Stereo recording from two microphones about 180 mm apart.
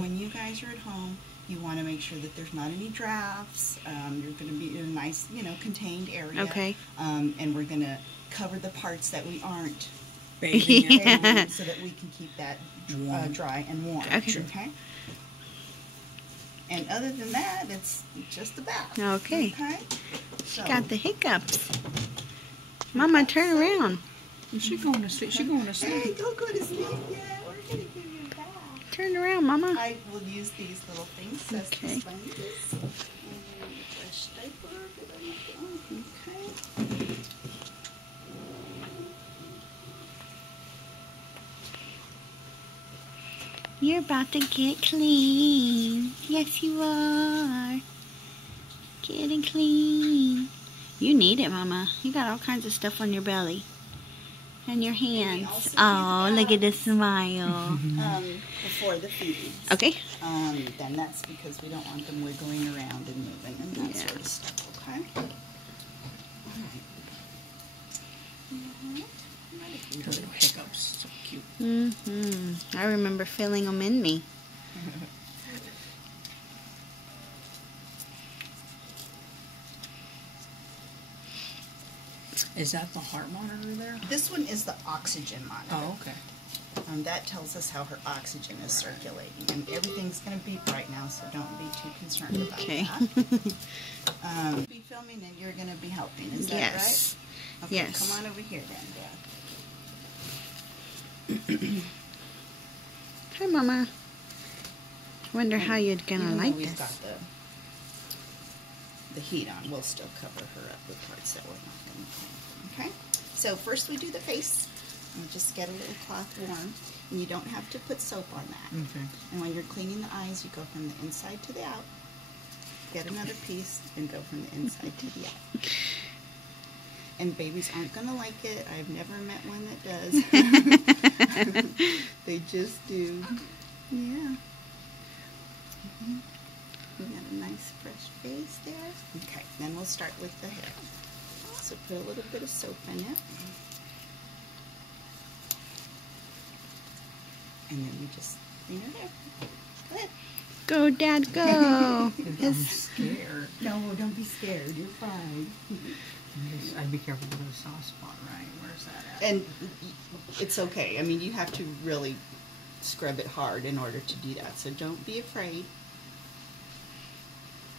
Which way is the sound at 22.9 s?
Centre (ahead or behind).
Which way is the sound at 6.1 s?
5° right (ahead or behind).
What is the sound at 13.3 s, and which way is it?
Speech, 10° right (ahead or behind).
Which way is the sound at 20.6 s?
Centre (ahead or behind).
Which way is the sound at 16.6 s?
5° right (ahead or behind).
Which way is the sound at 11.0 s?
5° right (ahead or behind).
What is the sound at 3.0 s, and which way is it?
Speech, 10° right (ahead or behind).